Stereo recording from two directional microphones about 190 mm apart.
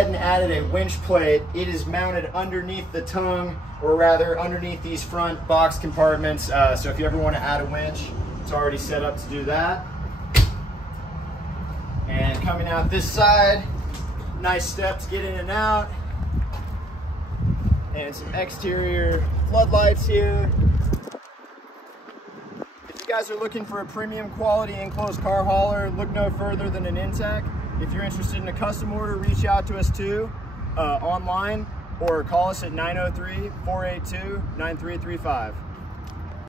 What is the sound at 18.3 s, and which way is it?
Speech, 50° left (ahead or behind).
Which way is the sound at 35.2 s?
10° left (ahead or behind).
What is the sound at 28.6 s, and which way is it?
Speech, 5° left (ahead or behind).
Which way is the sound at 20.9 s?
15° left (ahead or behind).